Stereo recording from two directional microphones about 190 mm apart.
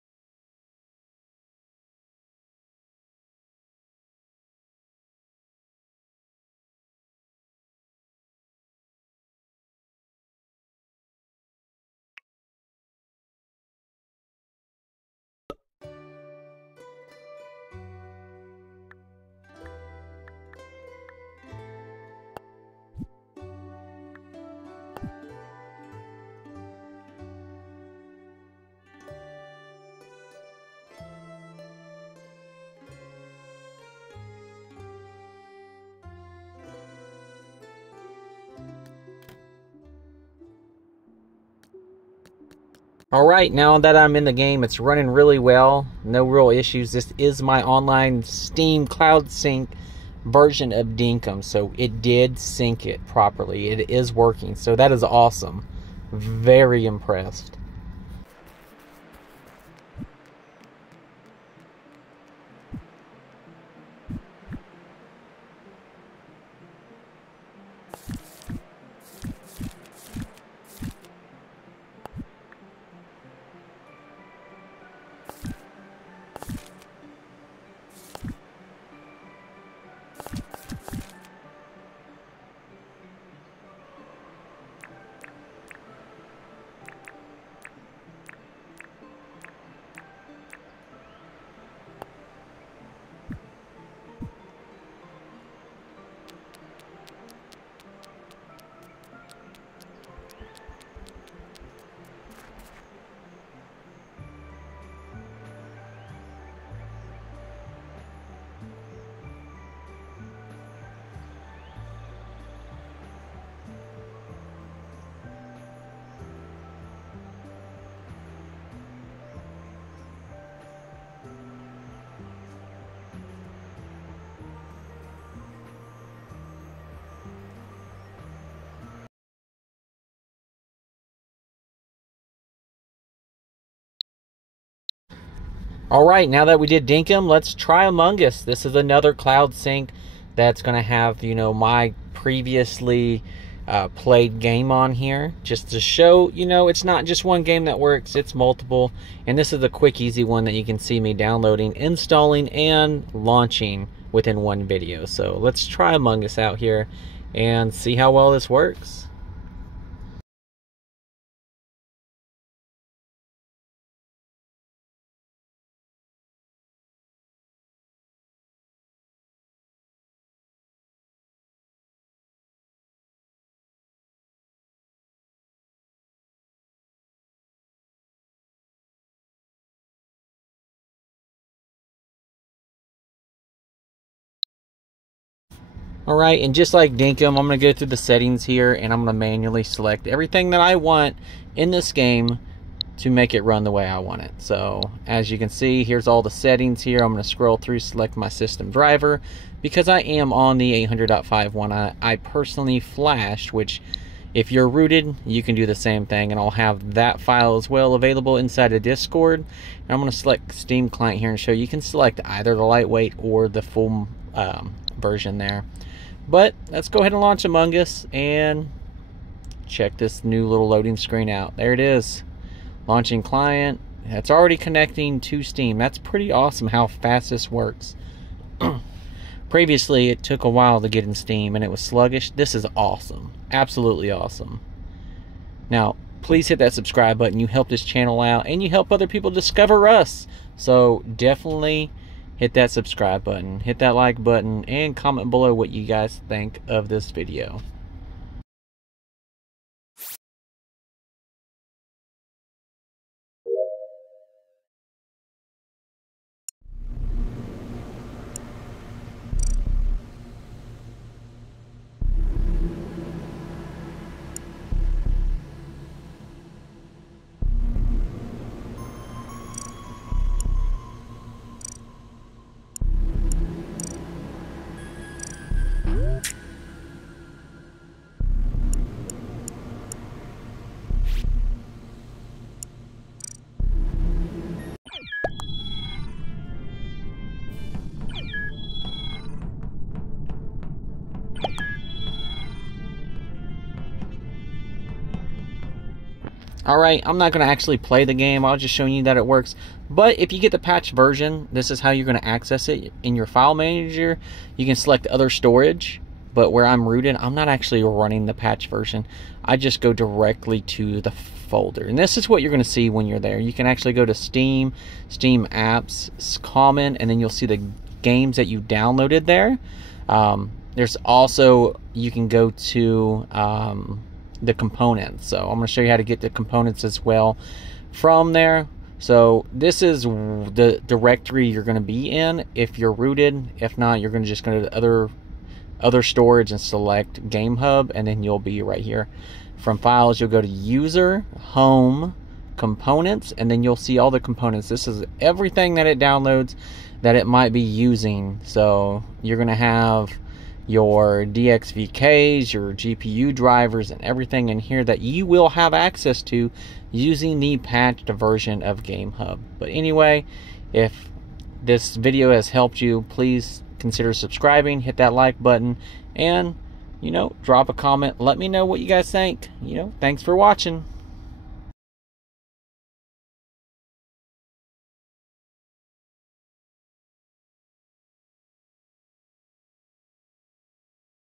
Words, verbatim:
Alright, now that I'm in the game, it's running really well. No real issues. This is my online Steam Cloud Sync version of Dinkum, so it did sync it properly. It is working, so that is awesome. Very impressed. Alright, now that we did Dinkum, let's try Among Us. This is another cloud sync that's going to have, you know, my previously uh, played game on here. Just to show, you know, it's not just one game that works, it's multiple. And this is a quick, easy one that you can see me downloading, installing, and launching within one video. So let's try Among Us out here and see how well this works. Alright, and just like Dinkum, I'm going to go through the settings here and I'm going to manually select everything that I want in this game to make it run the way I want it. So, as you can see, here's all the settings here. I'm going to scroll through, select my system driver. Because I am on the eight hundred point five one, I, I personally flashed, which If you're rooted, you can do the same thing, and I'll have that file as well available inside of Discord. And I'm going to select Steam Client here and show you. You can select either the lightweight or the full um, version there. But let's go ahead and launch Among Us and check this new little loading screen out. There it is. Launching client. That's already connecting to Steam. That's pretty awesome how fast this works. Previously, it took a while to get in Steam and it was sluggish. This is awesome. Absolutely awesome. Now, please hit that subscribe button. You help this channel out and you help other people discover us. So definitely hit that subscribe button, hit that like button, and comment below what you guys think of this video. Alright, I'm not going to actually play the game, I'll just show you that it works. But if you get the patch version, this is how you're going to access it. In your file manager, you can select other storage, but where I'm rooted, I'm not actually running the patch version. I just go directly to the folder. And this is what you're going to see when you're there. You can actually go to Steam, Steam Apps, Common, and then you'll see the games that you downloaded there. Um, there's also, you can go to... Um, the components. So I'm going to show you how to get the components as well from there. So this is the directory you're going to be in if you're rooted. If not, you're going to just go to other other storage and select Game Hub, and then you'll be right here. From files, you'll go to user, home, components, and then you'll see all the components. This is everything that it downloads that it might be using. So you're going to have your D X V Ks, your G P U drivers, and everything in here that you will have access to using the patched version of Game Hub. But anyway, if this video has helped you, please consider subscribing, hit that like button, and, you know, drop a comment. Let me know what you guys think. You know, thanks for watching.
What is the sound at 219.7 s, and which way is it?
Speech, 35° right (ahead or behind).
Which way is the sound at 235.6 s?
35° right (ahead or behind).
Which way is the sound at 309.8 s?
30° right (ahead or behind).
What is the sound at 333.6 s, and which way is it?
Speech, 25° right (ahead or behind).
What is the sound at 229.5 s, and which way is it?
Speech, 30° right (ahead or behind).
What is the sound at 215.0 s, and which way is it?
Speech, 30° right (ahead or behind).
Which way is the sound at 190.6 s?
30° right (ahead or behind).